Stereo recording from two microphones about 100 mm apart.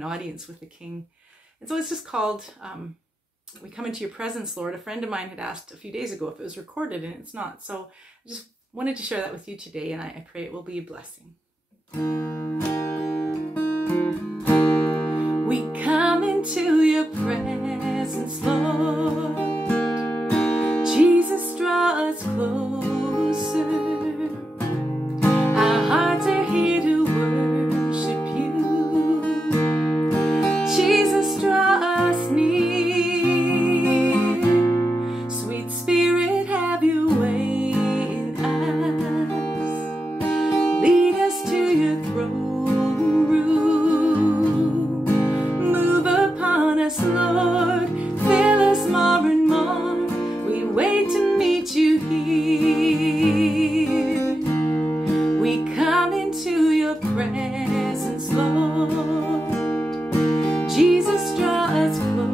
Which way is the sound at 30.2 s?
5° left (ahead or behind).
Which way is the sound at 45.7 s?
20° right (ahead or behind).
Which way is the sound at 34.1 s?
15° left (ahead or behind).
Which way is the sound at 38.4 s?
Centre (ahead or behind).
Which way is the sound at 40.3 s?
5° right (ahead or behind).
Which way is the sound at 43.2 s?
10° right (ahead or behind).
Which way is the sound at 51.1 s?
5° right (ahead or behind).